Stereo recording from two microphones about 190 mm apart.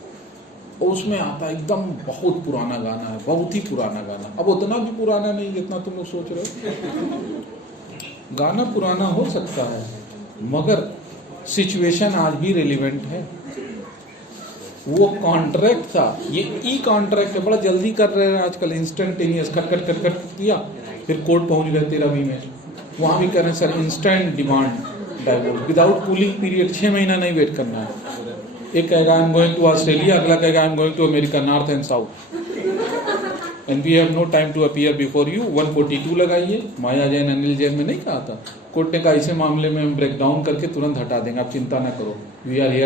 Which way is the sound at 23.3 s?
45° left (ahead or behind).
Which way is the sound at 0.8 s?
40° left (ahead or behind).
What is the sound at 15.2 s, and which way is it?
A man's voice, 45° left (ahead or behind).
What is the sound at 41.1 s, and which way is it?
A man's voice, 45° left (ahead or behind).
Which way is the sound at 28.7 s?
45° left (ahead or behind).